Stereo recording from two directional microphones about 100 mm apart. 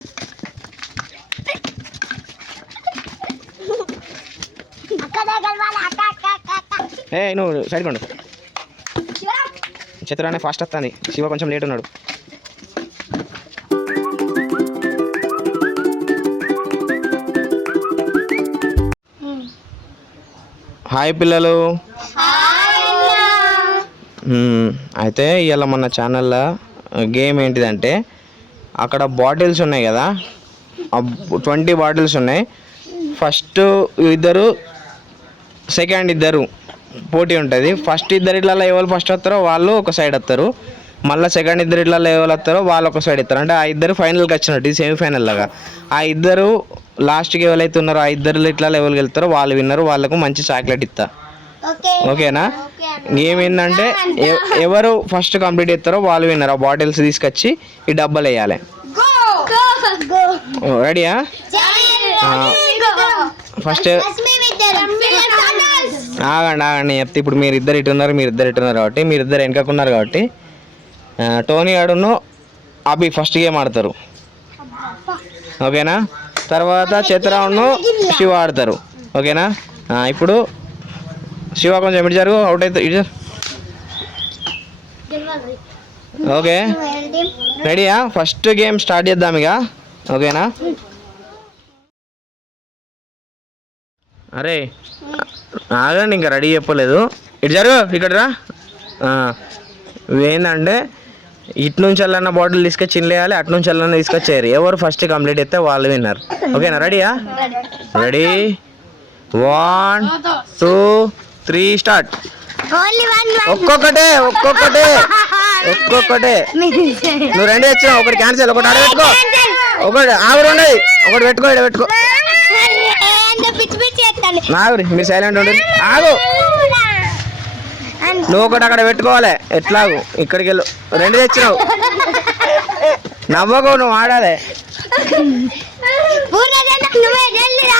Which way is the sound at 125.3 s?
Centre (ahead or behind).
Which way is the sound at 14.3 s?
Centre (ahead or behind).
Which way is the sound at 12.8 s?
40° left (ahead or behind).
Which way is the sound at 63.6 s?
10° right (ahead or behind).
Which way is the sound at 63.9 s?
35° right (ahead or behind).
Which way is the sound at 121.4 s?
35° right (ahead or behind).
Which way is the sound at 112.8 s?
35° right (ahead or behind).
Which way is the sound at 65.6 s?
45° right (ahead or behind).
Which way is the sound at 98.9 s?
15° right (ahead or behind).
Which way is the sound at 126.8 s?
5° right (ahead or behind).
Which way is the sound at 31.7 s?
5° right (ahead or behind).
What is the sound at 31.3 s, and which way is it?
A man's voice, 15° right (ahead or behind).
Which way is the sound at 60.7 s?
5° right (ahead or behind).